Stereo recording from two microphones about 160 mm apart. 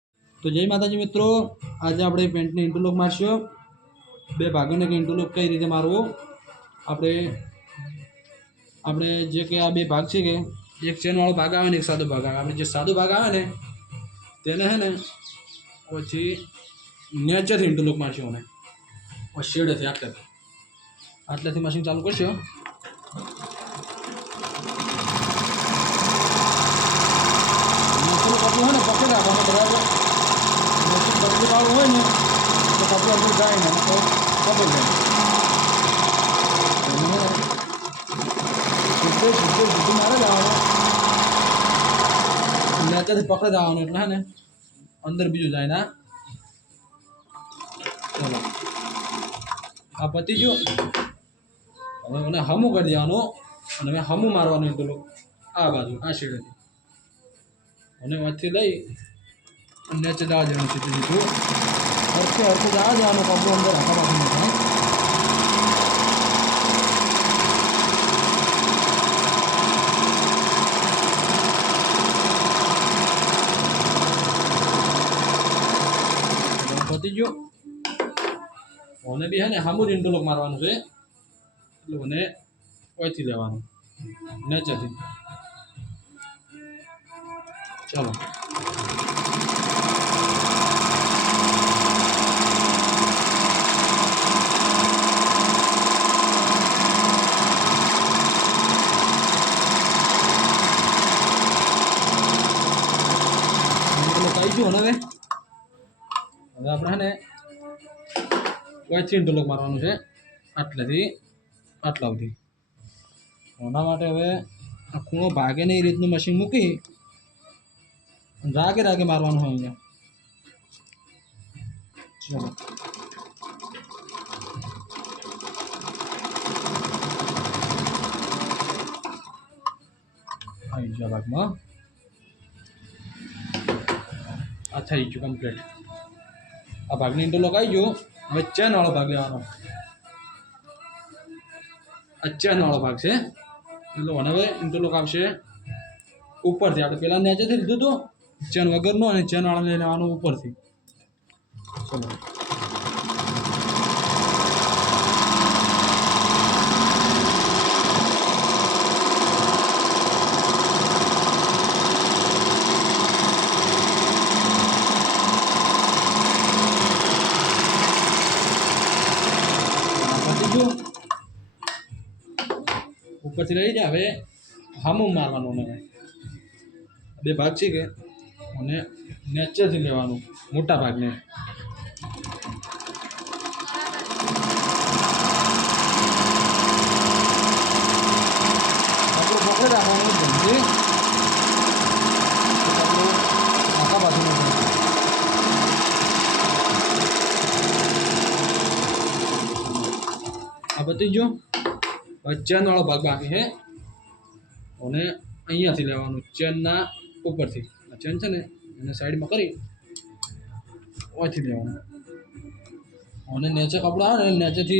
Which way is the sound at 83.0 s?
50° left (ahead or behind).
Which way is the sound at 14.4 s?
50° left (ahead or behind).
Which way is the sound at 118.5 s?
70° left (ahead or behind).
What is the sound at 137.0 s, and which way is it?
Speech, 65° left (ahead or behind).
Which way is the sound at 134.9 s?
75° left (ahead or behind).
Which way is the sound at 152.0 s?
15° left (ahead or behind).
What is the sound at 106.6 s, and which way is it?
Speech, 75° left (ahead or behind).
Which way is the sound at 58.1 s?
50° left (ahead or behind).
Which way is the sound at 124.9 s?
10° left (ahead or behind).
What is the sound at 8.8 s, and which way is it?
Speech, 50° left (ahead or behind).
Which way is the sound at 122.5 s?
10° left (ahead or behind).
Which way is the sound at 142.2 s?
55° left (ahead or behind).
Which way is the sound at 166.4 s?
15° left (ahead or behind).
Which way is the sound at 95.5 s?
10° left (ahead or behind).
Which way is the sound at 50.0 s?
70° left (ahead or behind).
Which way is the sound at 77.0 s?
65° left (ahead or behind).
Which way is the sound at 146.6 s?
55° left (ahead or behind).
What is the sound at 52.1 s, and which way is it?
A man's voice, 60° left (ahead or behind).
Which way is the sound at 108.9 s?
85° left.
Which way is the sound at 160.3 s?
20° left (ahead or behind).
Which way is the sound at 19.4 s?
35° left (ahead or behind).